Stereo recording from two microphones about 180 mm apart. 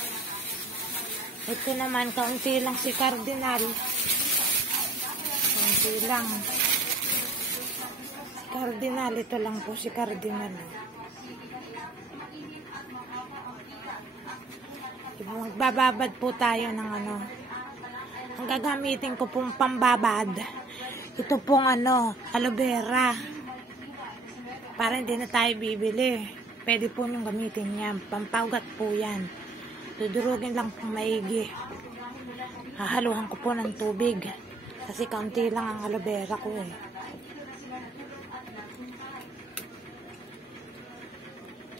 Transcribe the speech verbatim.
Ito naman, kaunti lang si Cardinal. Kaunti lang. Cardinal, ito lang po si Cardinal. Magbababad po tayo ng ano. Ang gagamitin ko pong pambabad. Ito pong ano, aloe vera. Para hindi na tayo bibili. Pwede po nyung gamitin yan. Pampaugat po yan. Dudurugin lang pong maigi. Hahaluhan ko po ng tubig. Kasi kaunti lang ang aloe vera ko eh.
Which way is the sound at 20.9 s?
20° left (ahead or behind).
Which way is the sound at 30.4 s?
Centre (ahead or behind).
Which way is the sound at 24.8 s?
Centre (ahead or behind).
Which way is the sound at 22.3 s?
Centre (ahead or behind).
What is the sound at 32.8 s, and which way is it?
A woman's voice, 5° left (ahead or behind).